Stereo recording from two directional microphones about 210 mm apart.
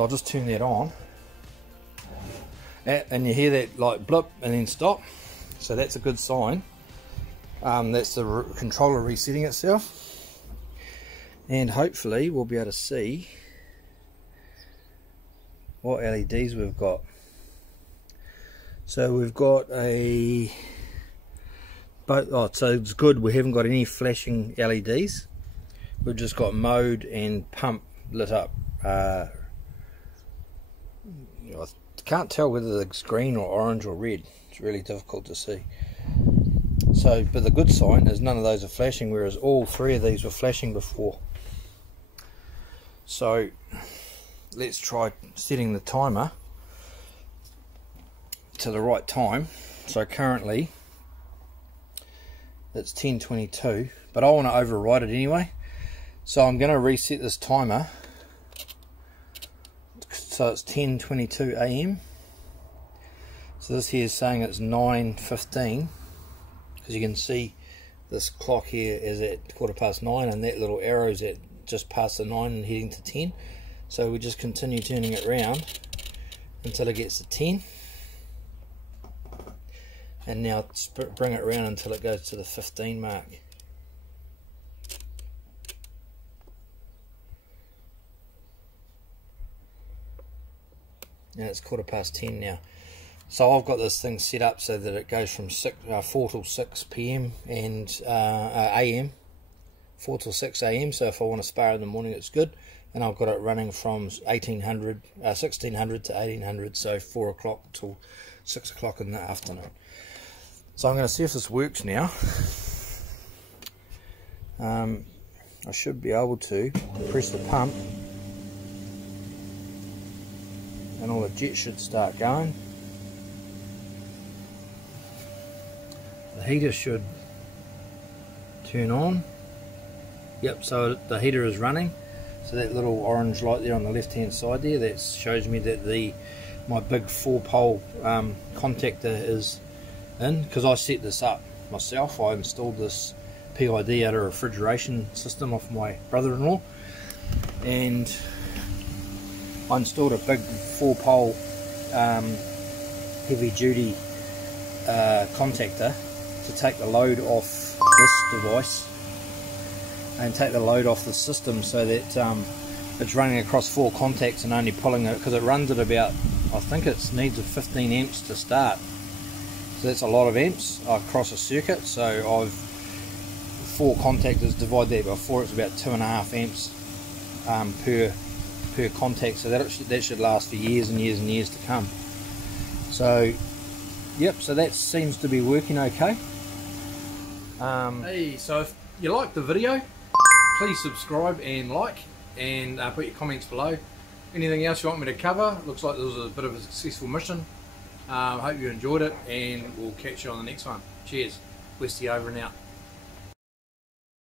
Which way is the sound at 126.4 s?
5° left (ahead or behind).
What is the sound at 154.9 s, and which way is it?
Speech, 10° left (ahead or behind).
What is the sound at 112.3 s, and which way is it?
Speech, 25° right (ahead or behind).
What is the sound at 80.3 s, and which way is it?
Speech, 25° right (ahead or behind).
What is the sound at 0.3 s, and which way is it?
Speech, 30° right (ahead or behind).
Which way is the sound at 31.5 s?
Centre (ahead or behind).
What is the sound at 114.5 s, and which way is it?
Speech, 15° left (ahead or behind).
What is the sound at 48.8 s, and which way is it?
Speech, 10° right (ahead or behind).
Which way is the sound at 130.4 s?
5° left (ahead or behind).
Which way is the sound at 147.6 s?
15° right (ahead or behind).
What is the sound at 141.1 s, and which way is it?
Speech, centre (ahead or behind).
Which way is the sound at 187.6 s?
Centre (ahead or behind).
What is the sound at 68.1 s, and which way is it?
Speech, 20° right (ahead or behind).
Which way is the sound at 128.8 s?
10° left (ahead or behind).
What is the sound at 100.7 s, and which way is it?
Speech, 20° right (ahead or behind).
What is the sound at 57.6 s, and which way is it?
Speech, 20° left (ahead or behind).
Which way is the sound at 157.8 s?
Centre (ahead or behind).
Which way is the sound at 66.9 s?
5° left (ahead or behind).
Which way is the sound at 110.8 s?
35° right (ahead or behind).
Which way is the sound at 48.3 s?
Centre (ahead or behind).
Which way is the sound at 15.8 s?
5° left (ahead or behind).